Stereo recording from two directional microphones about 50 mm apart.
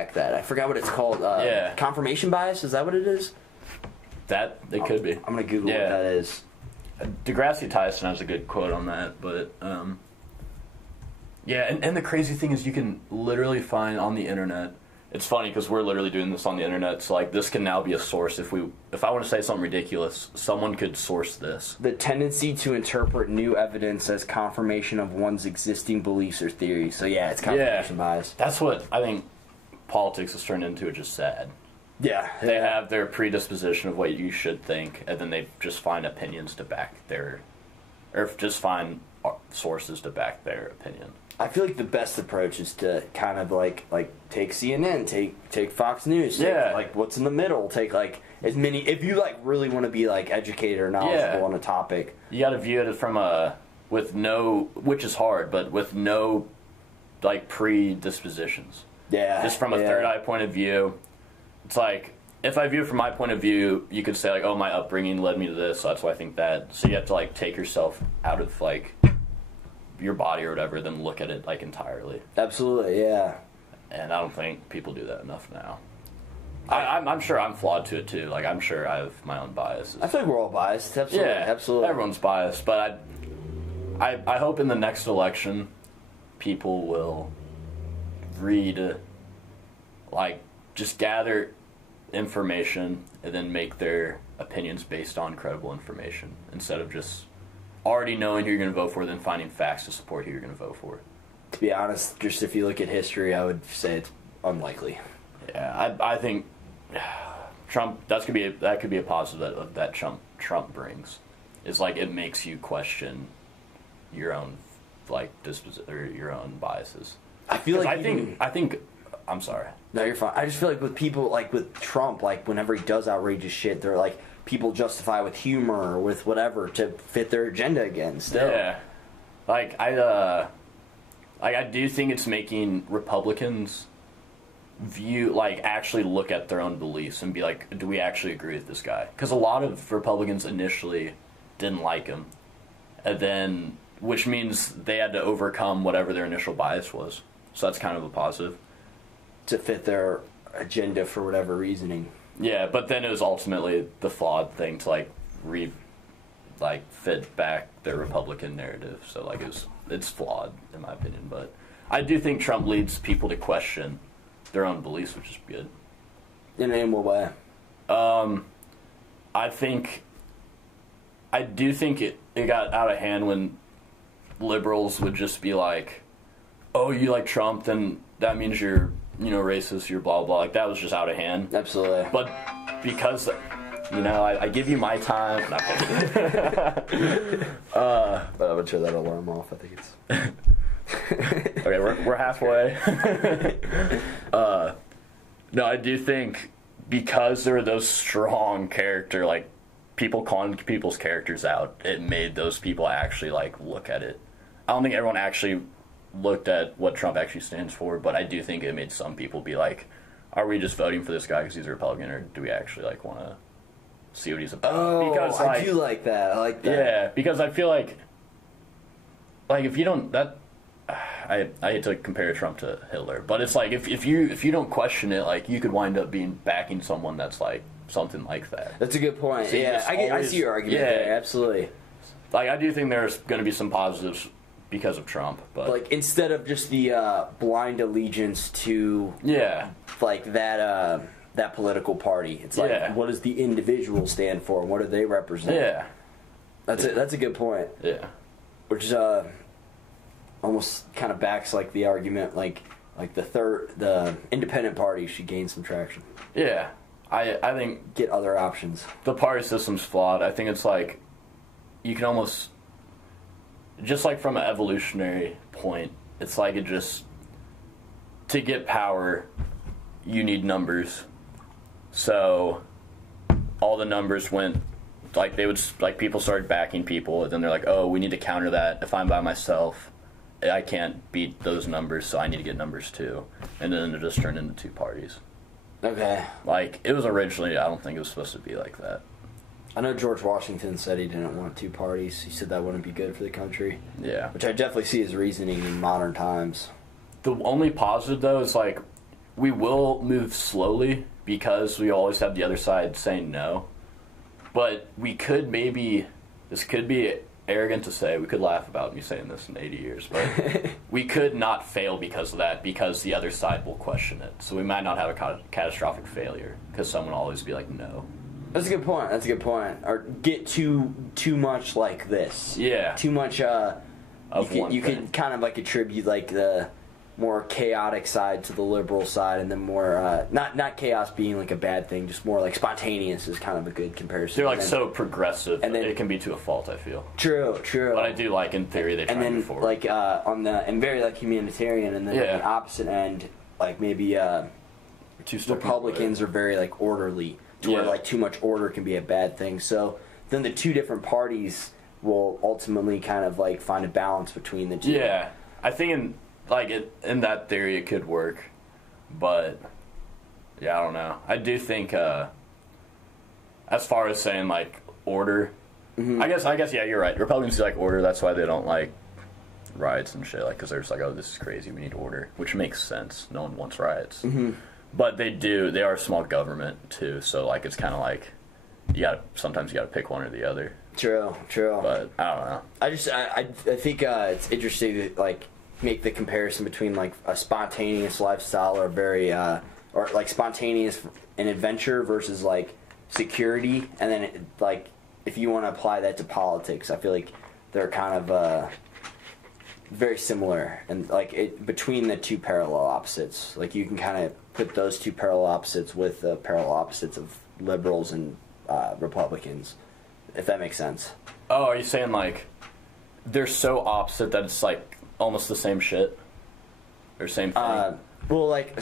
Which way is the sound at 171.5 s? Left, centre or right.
Right.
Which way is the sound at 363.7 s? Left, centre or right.
Right.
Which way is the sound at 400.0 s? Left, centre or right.
Left.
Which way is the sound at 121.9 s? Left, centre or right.
Left.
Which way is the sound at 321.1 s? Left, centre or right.
Left.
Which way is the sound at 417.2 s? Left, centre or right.
Right.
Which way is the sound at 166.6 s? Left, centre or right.
Left.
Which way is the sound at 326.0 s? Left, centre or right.
Left.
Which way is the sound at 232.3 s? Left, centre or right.
Right.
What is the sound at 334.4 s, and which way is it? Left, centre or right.
Speech, right.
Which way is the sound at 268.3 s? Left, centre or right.
Right.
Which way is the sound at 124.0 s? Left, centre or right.
Left.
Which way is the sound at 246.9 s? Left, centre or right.
Left.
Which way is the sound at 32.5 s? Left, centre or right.
Right.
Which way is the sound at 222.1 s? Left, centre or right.
Right.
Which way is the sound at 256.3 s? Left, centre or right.
Right.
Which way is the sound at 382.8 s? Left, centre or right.
Left.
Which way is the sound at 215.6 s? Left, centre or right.
Left.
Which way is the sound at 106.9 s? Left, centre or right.
Right.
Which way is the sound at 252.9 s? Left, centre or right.
Left.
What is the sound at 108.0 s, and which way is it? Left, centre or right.
Speech, right.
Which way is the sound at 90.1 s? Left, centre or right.
Right.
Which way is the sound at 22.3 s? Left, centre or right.
Left.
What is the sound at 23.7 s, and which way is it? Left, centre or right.
Speech, left.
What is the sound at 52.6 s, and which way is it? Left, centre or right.
Speech, right.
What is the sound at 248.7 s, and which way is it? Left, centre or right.
Speech, left.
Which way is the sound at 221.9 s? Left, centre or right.
Centre.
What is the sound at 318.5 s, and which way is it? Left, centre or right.
Speech, left.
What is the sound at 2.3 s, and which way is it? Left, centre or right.
Speech, left.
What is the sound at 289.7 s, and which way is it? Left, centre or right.
Speech, left.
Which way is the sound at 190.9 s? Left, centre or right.
Left.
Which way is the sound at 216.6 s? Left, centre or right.
Right.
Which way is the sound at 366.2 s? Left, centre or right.
Right.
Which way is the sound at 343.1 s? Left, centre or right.
Left.